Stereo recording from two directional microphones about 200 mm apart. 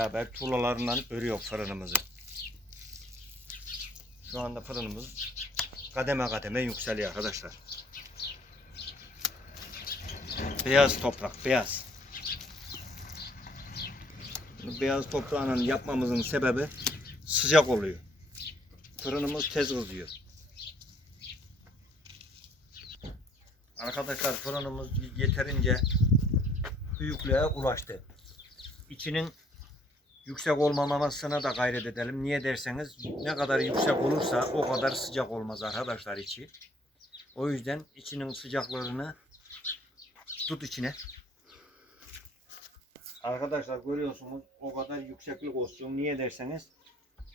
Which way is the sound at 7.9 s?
50° left (ahead or behind).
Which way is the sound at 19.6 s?
5° right (ahead or behind).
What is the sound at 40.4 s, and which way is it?
Speech, centre (ahead or behind).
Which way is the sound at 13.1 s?
50° left (ahead or behind).